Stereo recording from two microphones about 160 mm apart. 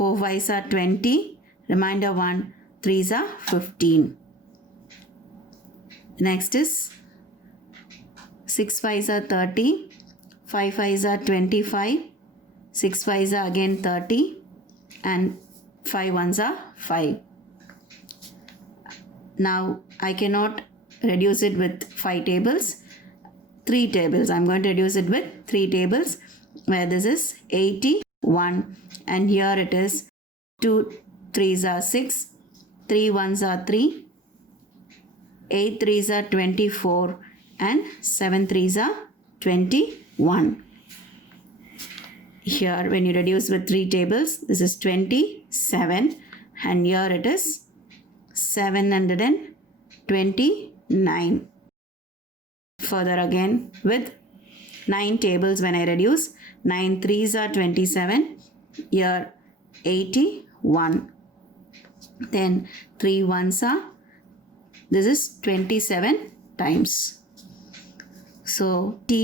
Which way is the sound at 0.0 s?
60° left (ahead or behind).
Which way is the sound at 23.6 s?
60° left (ahead or behind).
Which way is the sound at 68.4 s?
60° left (ahead or behind).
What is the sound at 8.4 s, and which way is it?
Speech, 55° left (ahead or behind).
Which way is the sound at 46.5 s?
60° left (ahead or behind).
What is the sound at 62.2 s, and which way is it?
A woman's voice, 65° left (ahead or behind).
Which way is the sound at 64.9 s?
60° left (ahead or behind).